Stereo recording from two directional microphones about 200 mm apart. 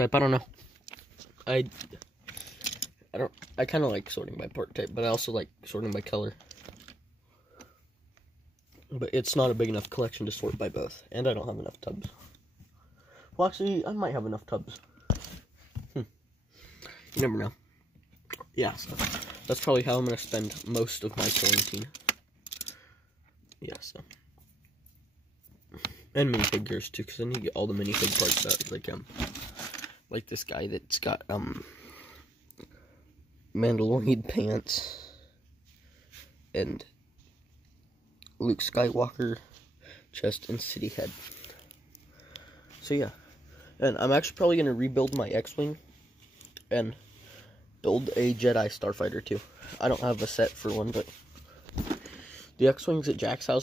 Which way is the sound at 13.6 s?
5° right (ahead or behind).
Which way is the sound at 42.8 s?
20° left (ahead or behind).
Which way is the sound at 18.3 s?
15° left (ahead or behind).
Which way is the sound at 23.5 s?
15° left (ahead or behind).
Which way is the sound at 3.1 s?
Centre (ahead or behind).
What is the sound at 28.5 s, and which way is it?
Speech, 20° left (ahead or behind).